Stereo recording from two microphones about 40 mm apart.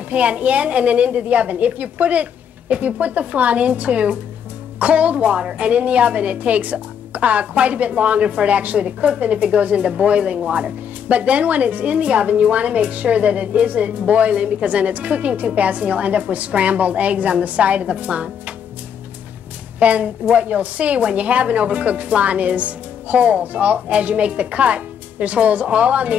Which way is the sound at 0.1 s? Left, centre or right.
Right.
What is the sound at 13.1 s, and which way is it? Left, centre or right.
A woman's voice, right.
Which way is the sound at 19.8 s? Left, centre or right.
Right.